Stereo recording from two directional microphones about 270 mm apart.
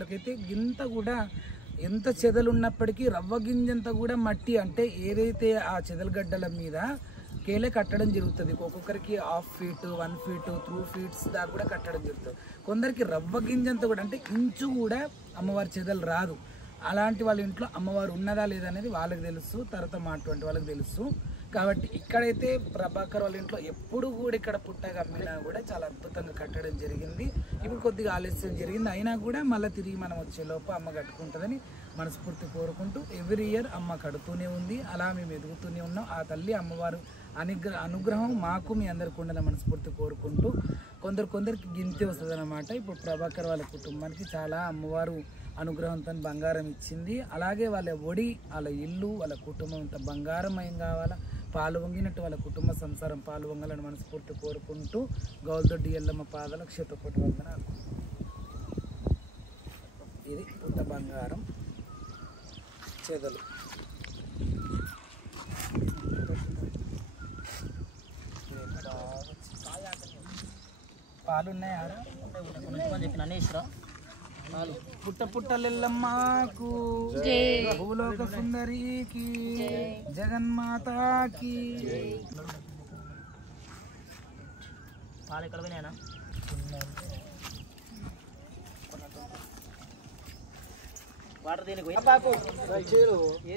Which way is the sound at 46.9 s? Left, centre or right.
Centre.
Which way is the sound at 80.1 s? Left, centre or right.
Centre.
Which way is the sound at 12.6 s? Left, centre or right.
Centre.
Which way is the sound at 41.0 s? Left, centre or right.
Centre.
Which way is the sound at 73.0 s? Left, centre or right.
Centre.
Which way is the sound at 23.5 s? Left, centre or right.
Centre.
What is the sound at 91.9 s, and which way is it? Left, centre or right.
Speech, right.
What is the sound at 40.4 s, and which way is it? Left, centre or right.
Speech, left.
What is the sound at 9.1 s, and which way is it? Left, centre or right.
Speech, centre.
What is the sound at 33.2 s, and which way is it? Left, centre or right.
Speech, centre.